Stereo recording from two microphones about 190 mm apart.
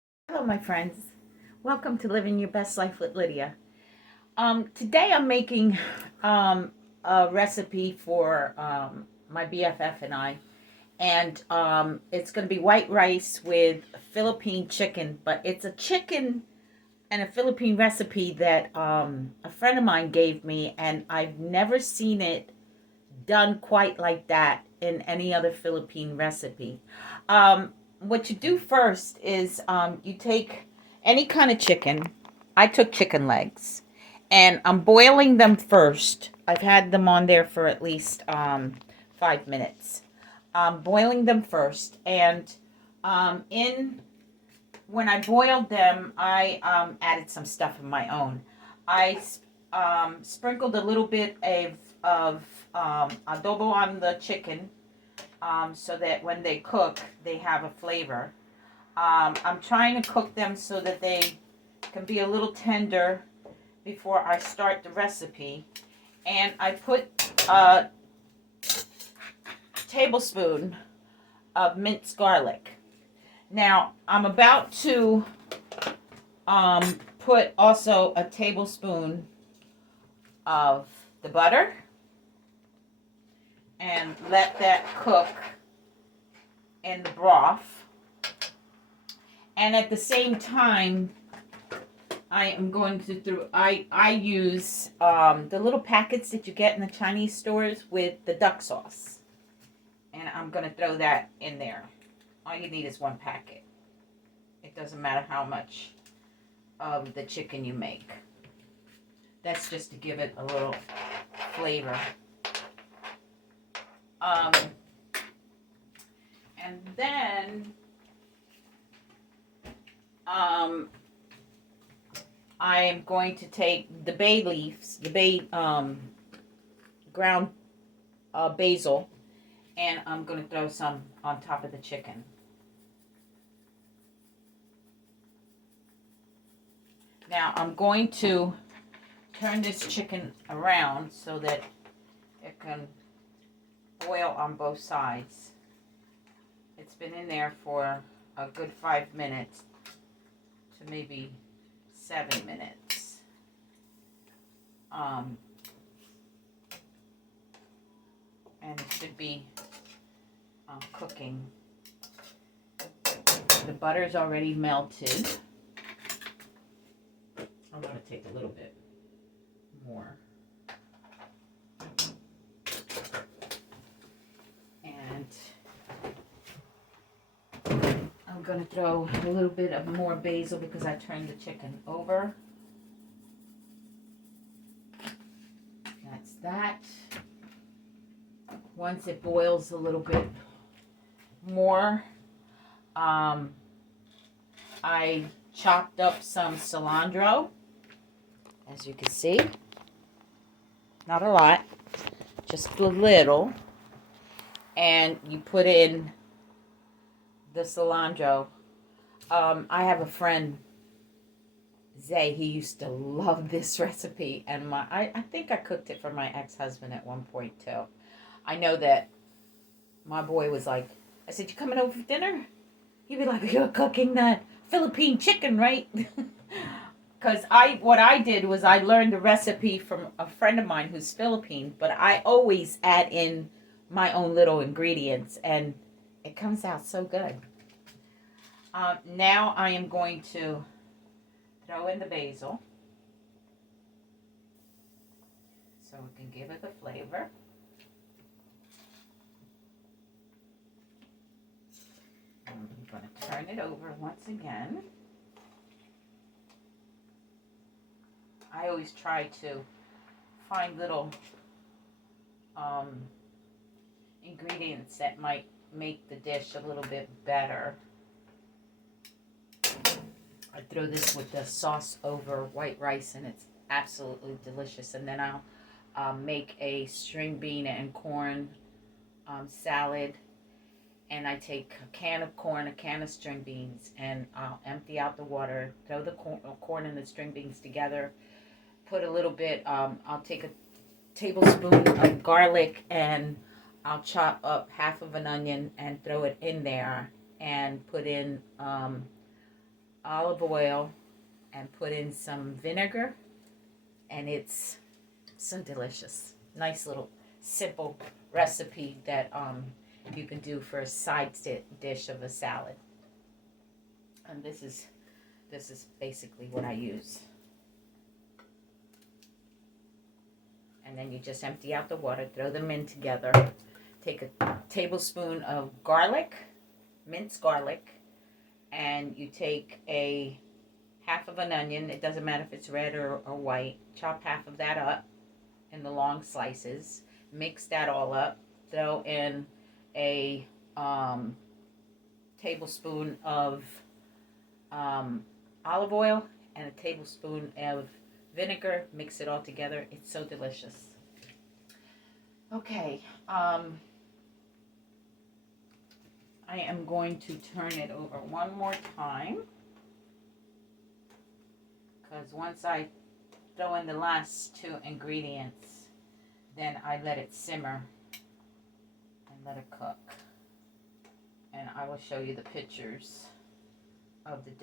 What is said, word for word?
Hello my friends, welcome to Living Your Best Life with Lydia. Um, today I'm making um, a recipe for um, my B F F and I, and um, it's going to be white rice with Philippine chicken, but it's a chicken and a Philippine recipe that um, a friend of mine gave me, and I've never seen it done quite like that in any other Philippine recipe. Um, what you do first is um, you take any kind of chicken. I took chicken legs, and I'm boiling them first. I've had them on there for at least um, five minutes. I'm boiling them first, and um, in when I boiled them, I um, added some stuff of my own. I um, sprinkled a little bit of, of um, adobo on the chicken um, so that when they cook, they have a flavor. Um, I'm trying to cook them so that they can be a little tender before I start the recipe. And I put a tablespoon of minced garlic. Now, I'm about to um, put also a tablespoon of the butter and let that cook in the broth. And at the same time, I am going to through, I, I use um, the little packets that you get in the Chinese stores with the duck sauce. And I'm going to throw that in there. All you need is one packet. It doesn't matter how much of the chicken you make. That's just to give it a little flavor. Um, and then um, I am going to take the bay leaves, the bay um, ground uh, basil, and I'm going to throw some on top of the chicken. Now I'm going to turn this chicken around so that it can boil on both sides. It's been in there for a good five minutes to maybe seven minutes. Um, and it should be um, cooking. The butter's already melted. I'm going to take a little bit more. And I'm going to throw a little bit of more basil because I turned the chicken over. That's that. Once it boils a little bit more, um, I chopped up some cilantro, as you can see. Not a lot, just a little. And you put in the cilantro. Um, I have a friend, Zay, he used to love this recipe, and my I, I think I cooked it for my ex-husband at one point too. I know that my boy was like, I said, you coming over for dinner? He'd be like, you're cooking that Philippine chicken, right? Because I, what I did was I learned the recipe from a friend of mine who's Philippine, but I always add in my own little ingredients, and it comes out so good. Uh, now I am going to throw in the basil, so we can give it the flavor. I'm going to turn it over once again. I always try to find little um, ingredients that might make the dish a little bit better. I throw this with the sauce over white rice, and it's absolutely delicious. And then I'll uh, make a string bean and corn um, salad. And I take a can of corn, a can of string beans, and I'll empty out the water, throw the corn, corn and the string beans together, put a little bit, um, I'll take a tablespoon of garlic, and I'll chop up half of an onion and throw it in there, and put in um, olive oil, and put in some vinegar, and it's so delicious. Nice little simple recipe that um, you can do for a side dish of a salad. And this is this is basically what I use. And then you just empty out the water, throw them in together. Take a tablespoon of garlic, minced garlic, and you take a half of an onion. It doesn't matter if it's red or, or white. Chop half of that up in the long slices. Mix that all up. Throw in a um, tablespoon of um, olive oil and a tablespoon of vinegar. Mix it all together. It's so delicious. Okay, um, I am going to turn it over one more time, because once I throw in the last two ingredients, then I let it simmer. Let it cook, and I will show you the pictures of the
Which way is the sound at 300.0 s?
10° left (ahead or behind).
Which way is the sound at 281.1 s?
5° left (ahead or behind).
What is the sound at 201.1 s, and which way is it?
Speech, 15° left (ahead or behind).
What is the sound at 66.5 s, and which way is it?
Speech, 10° left (ahead or behind).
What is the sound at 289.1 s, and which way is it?
Speech, 5° left (ahead or behind).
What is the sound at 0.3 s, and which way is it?
A woman's voice, 15° left (ahead or behind).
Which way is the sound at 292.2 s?
5° left (ahead or behind).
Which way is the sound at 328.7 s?
10° left (ahead or behind).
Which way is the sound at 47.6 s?
10° left (ahead or behind).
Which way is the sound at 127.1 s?
15° left (ahead or behind).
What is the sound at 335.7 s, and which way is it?
Speech, 10° left (ahead or behind).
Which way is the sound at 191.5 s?
10° left (ahead or behind).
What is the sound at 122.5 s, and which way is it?
A woman's voice, 15° left (ahead or behind).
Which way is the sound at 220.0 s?
15° left (ahead or behind).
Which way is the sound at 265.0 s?
15° left (ahead or behind).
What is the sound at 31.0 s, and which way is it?
A woman's voice, 20° left (ahead or behind).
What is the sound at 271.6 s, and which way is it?
A woman's voice, 15° left (ahead or behind).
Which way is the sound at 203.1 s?
30° left (ahead or behind).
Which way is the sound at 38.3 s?
10° left (ahead or behind).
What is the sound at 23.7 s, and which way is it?
Speech, 10° left (ahead or behind).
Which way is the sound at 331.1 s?
10° left (ahead or behind).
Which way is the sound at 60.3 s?
15° left (ahead or behind).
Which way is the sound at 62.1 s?
15° left (ahead or behind).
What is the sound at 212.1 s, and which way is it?
A woman's voice, 15° left (ahead or behind).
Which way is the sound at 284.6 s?
5° left (ahead or behind).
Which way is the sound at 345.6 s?
10° left (ahead or behind).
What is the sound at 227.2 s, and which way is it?
A woman's voice, 20° left (ahead or behind).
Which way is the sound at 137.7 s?
25° left (ahead or behind).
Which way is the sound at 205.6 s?
20° left (ahead or behind).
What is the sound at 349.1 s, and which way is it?
Speech, 10° left (ahead or behind).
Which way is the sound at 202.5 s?
45° left (ahead or behind).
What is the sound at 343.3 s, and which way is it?
Speech, 10° left (ahead or behind).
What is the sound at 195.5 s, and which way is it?
Speech, 20° left (ahead or behind).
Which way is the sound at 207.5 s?
15° left (ahead or behind).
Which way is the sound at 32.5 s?
10° left (ahead or behind).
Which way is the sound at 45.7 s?
15° left (ahead or behind).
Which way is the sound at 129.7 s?
5° left (ahead or behind).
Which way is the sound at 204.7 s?
10° left (ahead or behind).